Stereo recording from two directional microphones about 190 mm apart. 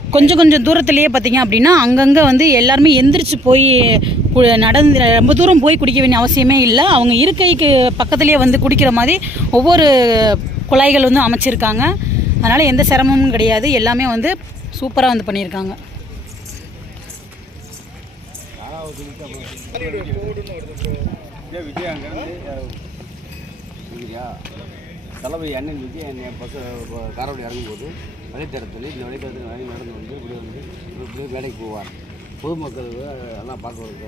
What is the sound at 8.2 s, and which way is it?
Speech, 10° right (ahead or behind).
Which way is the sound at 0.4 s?
15° right (ahead or behind).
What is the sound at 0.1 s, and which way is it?
A man's voice, 35° right (ahead or behind).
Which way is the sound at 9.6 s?
20° right (ahead or behind).